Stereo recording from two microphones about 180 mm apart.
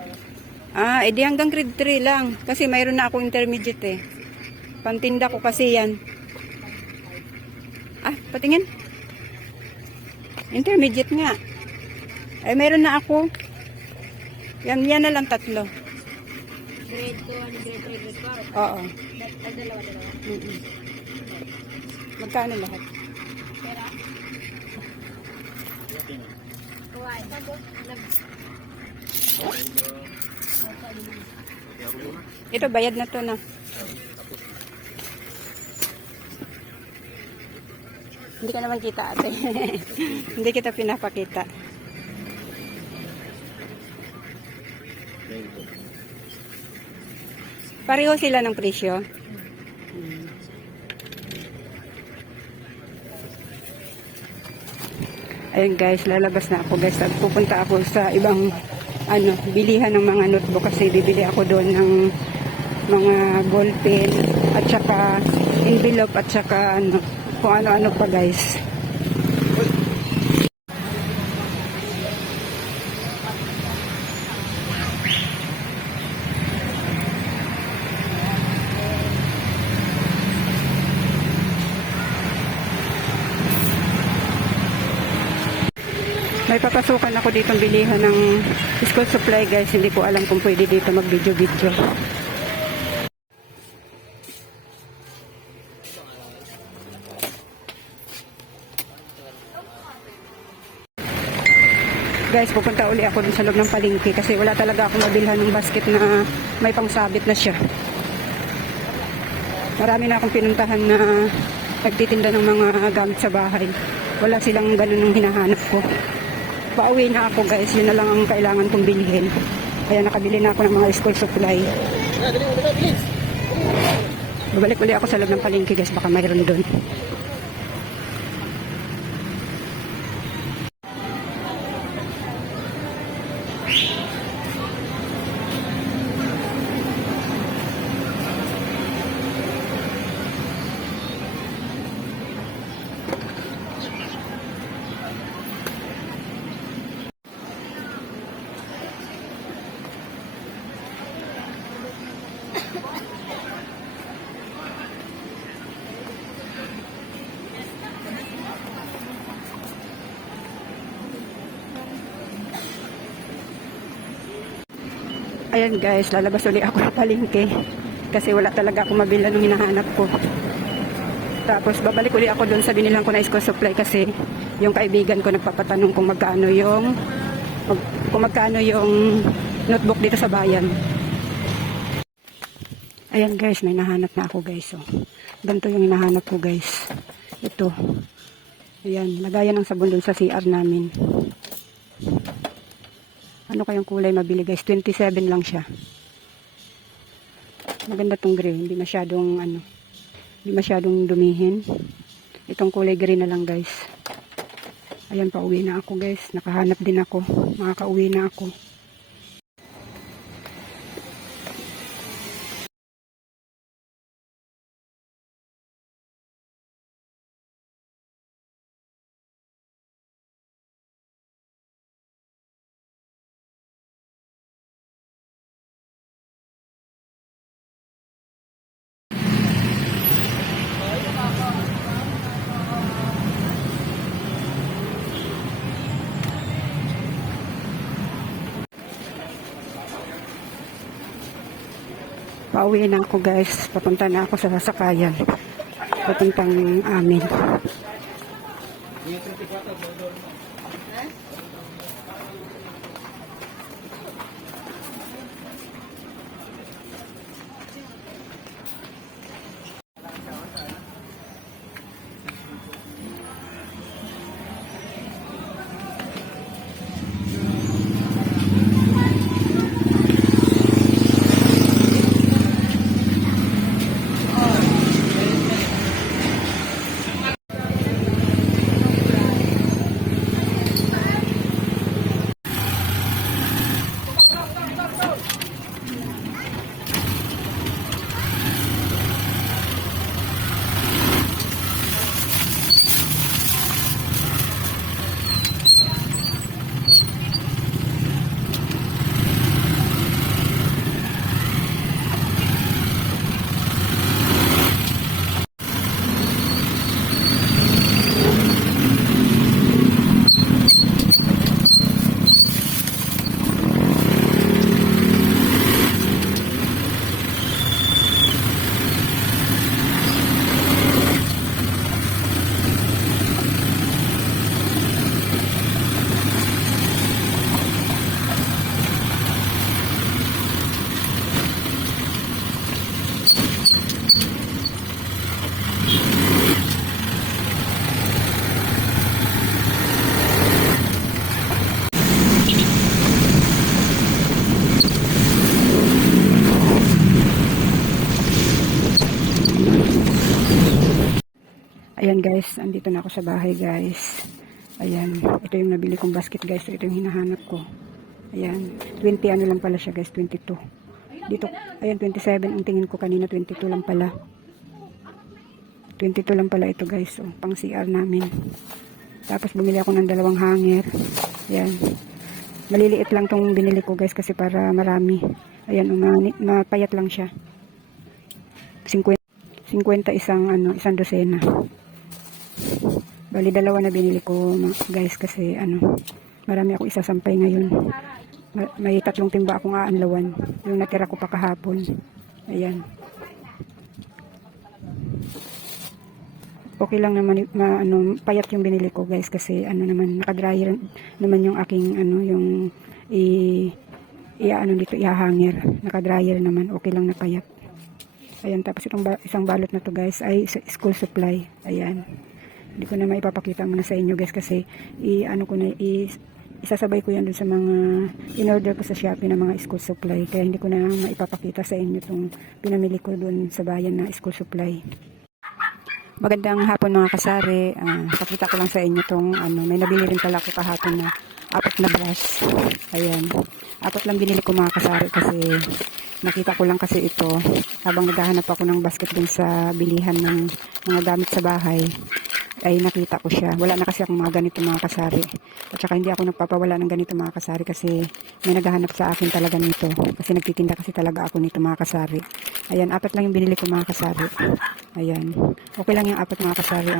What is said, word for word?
Ah, edi hanggang grade three lang. Kasi mayroon na akong intermediate eh. Pantinda ko kasi yan. Ah, patingin. Intermediate nga. Ay, mayroon na ako. Yan, yan na lang tatlo. Grade two, grade three, grade four? Oo. Ay, dalawa, dalawa. Mm-mm. Magkano lahat? Pera? Kuwain. Ito, bayad na to na. Hindi ka naman kita, ate. Hindi kita pinapakita. Pareho sila ng presyo. Hmm. Ayun guys, lalabas na ako guys. At pupunta ako sa ibang ano, bilihan ng mga notebook kasi bibili ako doon ng mga ballpen at saka envelope at saka ano, kung ano-ano pa guys. May papasukan ako dito bilihan ng school supply guys. Hindi ko alam kung pwede dito mag video video. Guys, pupunta uli ako dun sa loob ng palengke kasi wala talaga ako mabilhan ng basket na may pangsabit na siya. Marami na akong pinuntahan na nagtitinda ng mga gamit sa bahay. Wala silang ganun ng hinahanap ko. Pauwi na ako guys, yun na lang ang kailangan kong bilhin. Kaya nakabili na ako ng mga school supply. Babalik uli ako sa loob ng palengke guys, baka mayroon doon. Ayan guys, lalabas ulit ako ng palengke kasi wala talaga ako mabila nung hinahanap ko. Tapos babalik ulit ako doon sa binilang ko na school supply kasi yung kaibigan ko nagpapatanong kung magkano yung kung magkano yung notebook dito sa bayan. Ayan guys, may nahanap na ako guys. Oh. Ganito yung hinahanap ko guys. Ito. Ayan, lagayan ng sabon doon sa C R namin. Ano kayong kulay mabili guys? twenty-seven lang siya. Maganda tong gray. Hindi masyadong ano. Hindi masyadong dumihin. Itong kulay gray na lang guys. Ayan, pauwi na ako guys. Nakahanap din ako. Makakauwi na ako. Pauwi na ako guys. Papunta na ako sa sasakayan. Papuntang amin. Ayan guys, andito na ako sa bahay guys. Ayan, ito yung nabili kong basket guys. So, ito yung hinahanap ko. Ayan, twenty ano lang pala siya guys, twenty-two. Dito, ayan, twenty-seven ang tingin ko kanina, twenty-two lang pala. twenty-two lang pala ito guys, so, pang C R namin. Tapos bumili ako ng dalawang hanger. Ayan, maliliit lang tong binili ko guys kasi para marami. Ayan, mapayat lang siya. fifty isang ano, isang dosena. Bali dalawa na binili ko guys kasi ano, marami ako isasampay ngayon. May tatlong timba akong aanlawan. Yung natira ko pa kahapon. Ayan. Okay lang naman ma, ano, payat yung binili ko guys kasi ano naman naka-dryer naman yung aking ano yung i i ano dito i-hanger. Naka-dryer naman, okay lang na payat. Ayan, tapos itong ba isang balot na to guys ay school supply. Ayan. Hindi ko na maipapakita muna sa inyo guys kasi i ano ko na i isasabay ko yan dun sa mga in-order ko sa Shopee na mga school supply. Kaya hindi ko na maipapakita sa inyo itong pinamili ko dun sa bayan na school supply. Magandang hapon mga kasari. Uh, pakita ko lang sa inyo itong ano, may nabili rin pala ako kahapon na apat na brush. Ayan. Apat lang binili ko mga kasari kasi nakita ko lang kasi ito habang naghahanap ako ng basket dun sa bilihan ng mga gamit sa bahay ay nakita ko siya. Wala na kasi akong mga ganito mga kasari. At saka hindi ako nagpapawala ng ganito mga kasari kasi may naghahanap sa akin talaga nito. Kasi nagtitinda kasi talaga ako nito mga kasari. Ayan, apat lang yung binili ko mga kasari. Ayan. Okay lang yung apat mga kasari.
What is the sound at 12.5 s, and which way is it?
A man's voice, centre (ahead or behind).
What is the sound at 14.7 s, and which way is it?
A man's voice, 10° left (ahead or behind).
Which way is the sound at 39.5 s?
Centre (ahead or behind).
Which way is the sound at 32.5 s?
Centre (ahead or behind).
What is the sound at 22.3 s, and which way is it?
Speech, 15° right (ahead or behind).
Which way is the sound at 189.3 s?
25° right (ahead or behind).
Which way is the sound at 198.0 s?
25° right (ahead or behind).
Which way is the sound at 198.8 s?
15° right (ahead or behind).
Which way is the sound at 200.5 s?
35° right (ahead or behind).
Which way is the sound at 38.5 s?
25° left (ahead or behind).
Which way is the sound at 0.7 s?
Centre (ahead or behind).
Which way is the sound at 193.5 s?
25° right (ahead or behind).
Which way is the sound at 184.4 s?
20° right (ahead or behind).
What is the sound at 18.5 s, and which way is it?
Speech, 15° right (ahead or behind).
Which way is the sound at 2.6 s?
5° right (ahead or behind).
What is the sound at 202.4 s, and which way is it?
Speech, 20° right (ahead or behind).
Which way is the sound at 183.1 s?
40° right (ahead or behind).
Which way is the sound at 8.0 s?
10° right (ahead or behind).